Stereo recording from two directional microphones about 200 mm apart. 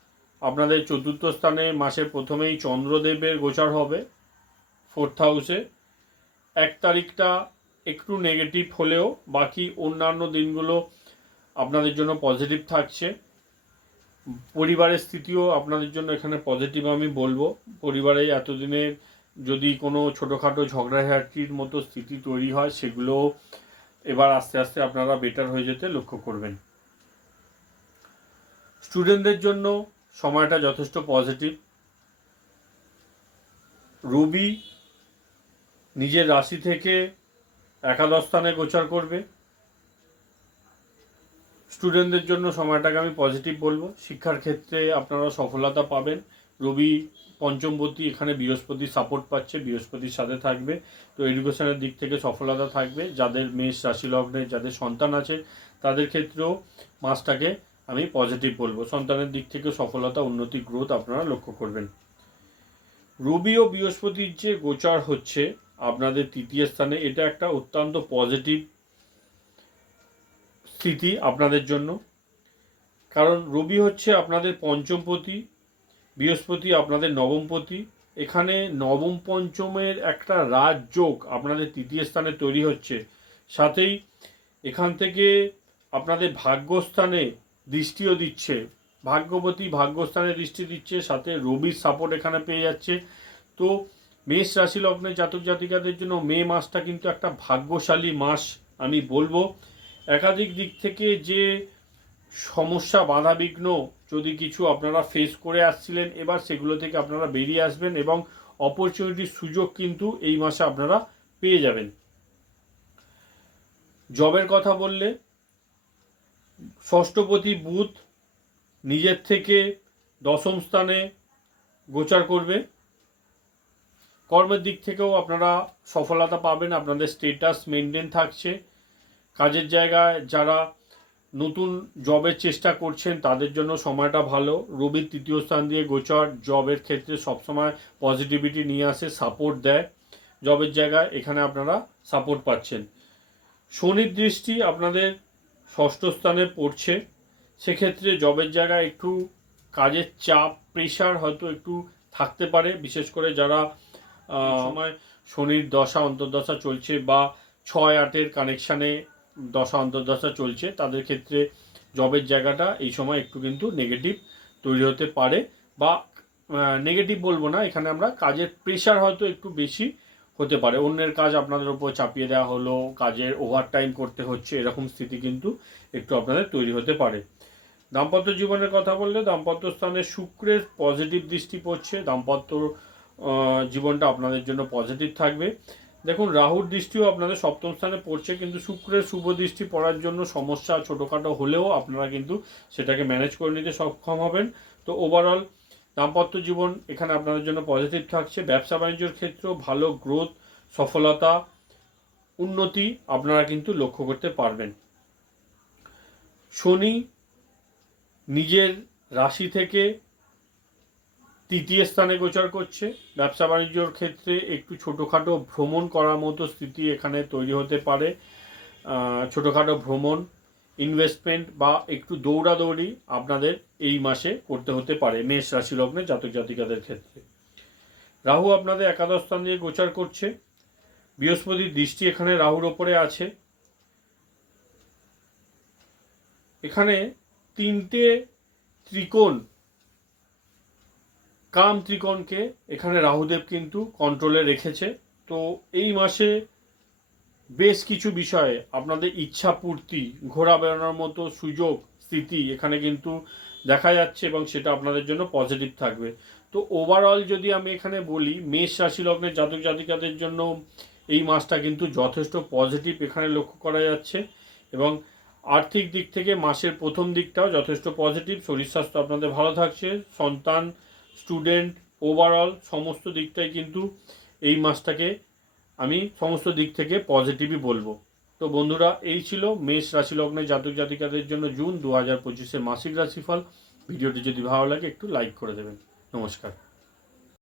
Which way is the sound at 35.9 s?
20° right (ahead or behind).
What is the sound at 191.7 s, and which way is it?
Speech, 25° right (ahead or behind).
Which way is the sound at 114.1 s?
20° right (ahead or behind).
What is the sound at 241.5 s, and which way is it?
Speech, 20° right (ahead or behind).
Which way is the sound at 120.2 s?
20° right (ahead or behind).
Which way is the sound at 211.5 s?
20° right (ahead or behind).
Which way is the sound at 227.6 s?
20° right (ahead or behind).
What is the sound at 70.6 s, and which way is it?
Speech, 20° right (ahead or behind).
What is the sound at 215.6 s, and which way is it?
Speech, 20° right (ahead or behind).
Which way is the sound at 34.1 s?
15° right (ahead or behind).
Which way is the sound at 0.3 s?
20° right (ahead or behind).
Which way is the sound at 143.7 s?
25° right (ahead or behind).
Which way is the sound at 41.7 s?
20° right (ahead or behind).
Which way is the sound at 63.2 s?
20° right (ahead or behind).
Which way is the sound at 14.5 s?
15° right (ahead or behind).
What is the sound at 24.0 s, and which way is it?
Speech, 15° right (ahead or behind).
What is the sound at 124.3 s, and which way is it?
Speech, 25° right (ahead or behind).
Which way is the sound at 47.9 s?
20° right (ahead or behind).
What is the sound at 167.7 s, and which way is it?
Speech, 20° right (ahead or behind).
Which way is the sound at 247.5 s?
20° right (ahead or behind).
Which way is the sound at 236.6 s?
20° right (ahead or behind).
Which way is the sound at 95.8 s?
20° right (ahead or behind).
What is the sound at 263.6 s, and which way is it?
Speech, 20° right (ahead or behind).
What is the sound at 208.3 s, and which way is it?
Speech, 20° right (ahead or behind).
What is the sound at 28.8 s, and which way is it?
Speech, 20° right (ahead or behind).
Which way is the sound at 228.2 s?
20° right (ahead or behind).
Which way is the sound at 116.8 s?
20° right (ahead or behind).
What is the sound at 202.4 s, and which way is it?
Speech, 20° right (ahead or behind).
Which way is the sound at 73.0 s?
20° right (ahead or behind).